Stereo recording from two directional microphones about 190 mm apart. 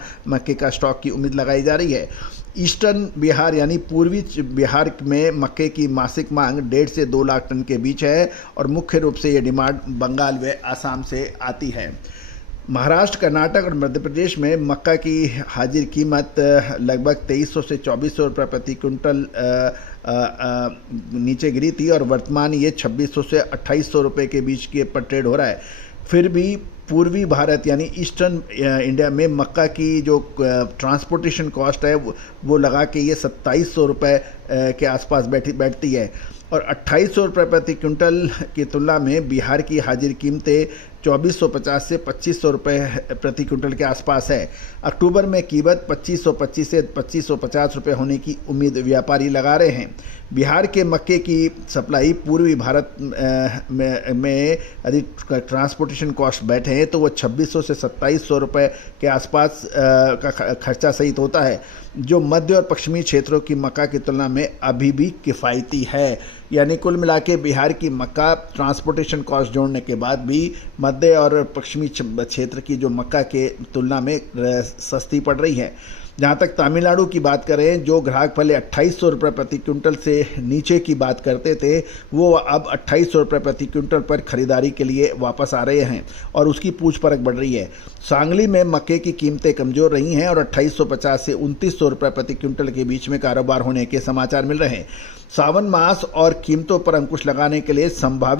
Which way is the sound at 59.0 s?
45° left (ahead or behind).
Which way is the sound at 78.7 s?
35° left (ahead or behind).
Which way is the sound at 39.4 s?
45° left (ahead or behind).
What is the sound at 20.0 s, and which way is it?
A man's voice, 45° left (ahead or behind).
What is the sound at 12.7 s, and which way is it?
Speech, 45° left (ahead or behind).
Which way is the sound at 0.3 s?
50° left (ahead or behind).